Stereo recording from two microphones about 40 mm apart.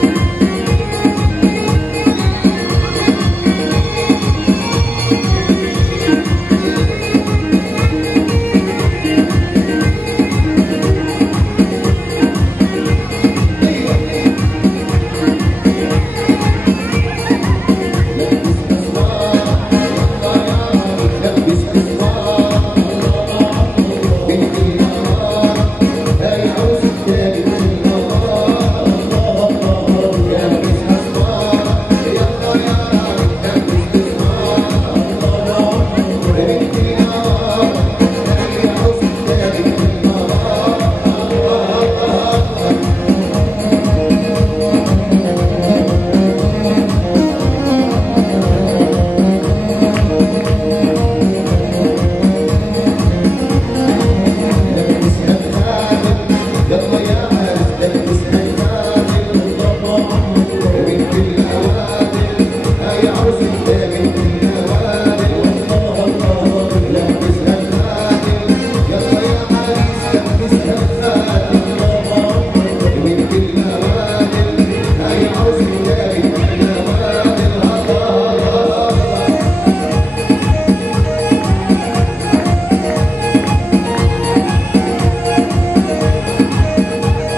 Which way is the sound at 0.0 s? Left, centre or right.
Right.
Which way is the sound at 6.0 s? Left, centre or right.
Right.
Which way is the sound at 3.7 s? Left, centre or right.
Right.